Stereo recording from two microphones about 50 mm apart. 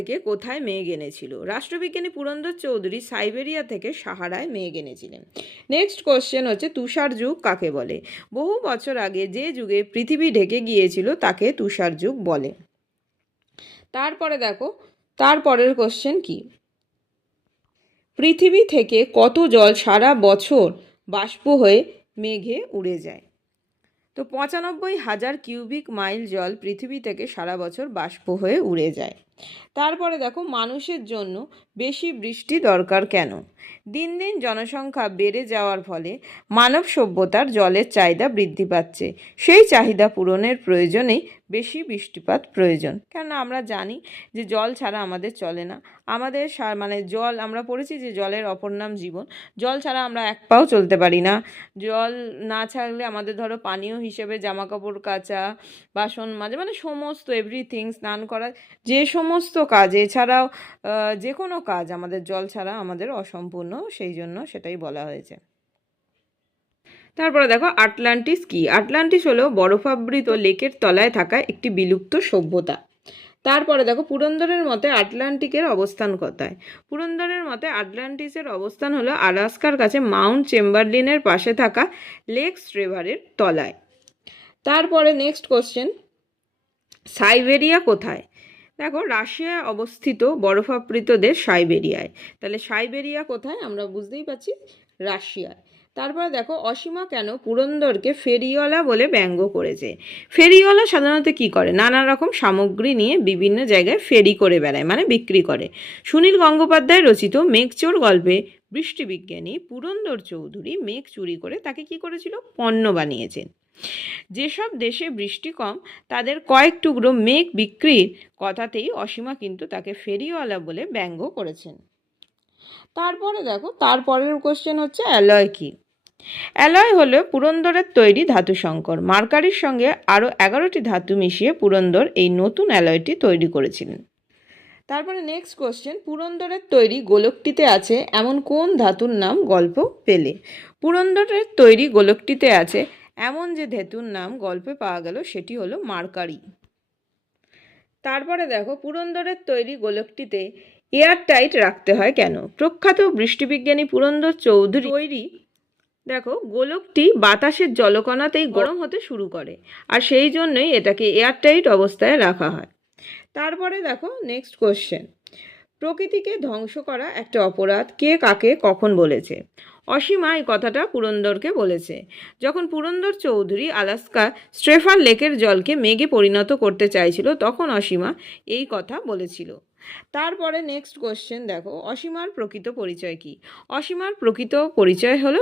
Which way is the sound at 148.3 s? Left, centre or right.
Right.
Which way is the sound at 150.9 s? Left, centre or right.
Right.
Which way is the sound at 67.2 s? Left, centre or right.
Right.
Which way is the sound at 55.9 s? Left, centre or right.
Right.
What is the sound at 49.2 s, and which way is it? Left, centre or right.
Speech, centre.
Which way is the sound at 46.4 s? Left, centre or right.
Right.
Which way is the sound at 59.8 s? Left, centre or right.
Right.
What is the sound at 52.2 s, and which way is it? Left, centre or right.
Speech, centre.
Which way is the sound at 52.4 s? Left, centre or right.
Right.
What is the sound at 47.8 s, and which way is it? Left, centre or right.
Speech, right.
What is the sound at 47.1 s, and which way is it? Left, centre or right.
Speech, right.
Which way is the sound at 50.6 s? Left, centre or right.
Right.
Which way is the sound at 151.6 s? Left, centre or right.
Right.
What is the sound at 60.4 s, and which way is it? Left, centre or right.
Speech, right.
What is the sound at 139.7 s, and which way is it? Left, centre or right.
A woman's voice, right.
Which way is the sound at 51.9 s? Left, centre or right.
Right.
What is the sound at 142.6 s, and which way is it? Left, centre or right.
A woman's voice, right.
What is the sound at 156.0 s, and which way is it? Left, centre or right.
A woman's voice, right.